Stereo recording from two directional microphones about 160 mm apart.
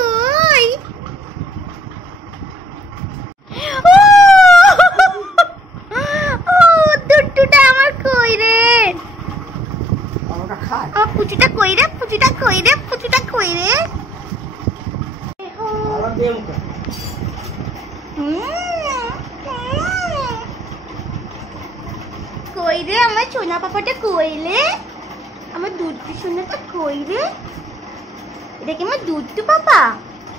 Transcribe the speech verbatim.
Ai! ও দুটুটা আমার কই রে? আমাকে খায়। আমার পুচুটা কই রে? পুচুটা কই রে? পুচুটা কই রে? আলাদা দেও কা। কই রে আমার সোনা পাপাটা কই রে? আমার দুধটু সোনাটা কই রে? এটা কি আমার দুধটু পাপা?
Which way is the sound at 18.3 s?
20° right (ahead or behind).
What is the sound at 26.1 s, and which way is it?
Speech, 20° right (ahead or behind).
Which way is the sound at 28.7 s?
Centre (ahead or behind).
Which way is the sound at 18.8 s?
20° right (ahead or behind).